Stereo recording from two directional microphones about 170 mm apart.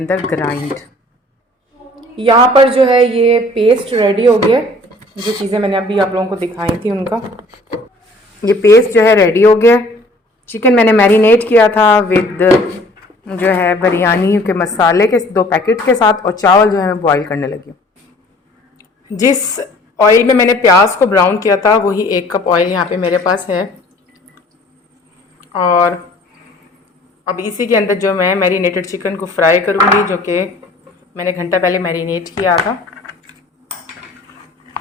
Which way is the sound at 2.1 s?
30° right (ahead or behind).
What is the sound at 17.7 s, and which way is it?
A woman's voice, 15° left (ahead or behind).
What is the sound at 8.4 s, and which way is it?
A woman's voice, 15° left (ahead or behind).